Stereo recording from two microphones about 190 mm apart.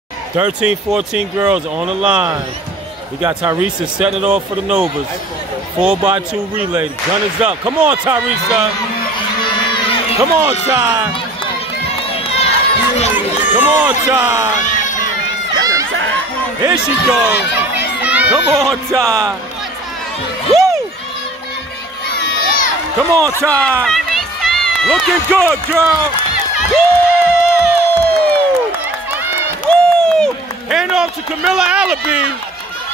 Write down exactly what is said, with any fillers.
thirteen fourteen girls on the line. We got Tyrese setting it off for the Novas. Four by two relay. The gun is up. Come on, Tyrese. Come on, Ty. Come on, Ty. Here she goes. Come on, Ty. Woo! Come on, Ty. Looking good, girl. Woo! Woo! Hand off to Camilla Allaby.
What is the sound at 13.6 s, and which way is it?
Speech, 10° right (ahead or behind).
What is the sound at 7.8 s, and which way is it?
Speech, 5° right (ahead or behind).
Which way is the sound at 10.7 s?
15° right (ahead or behind).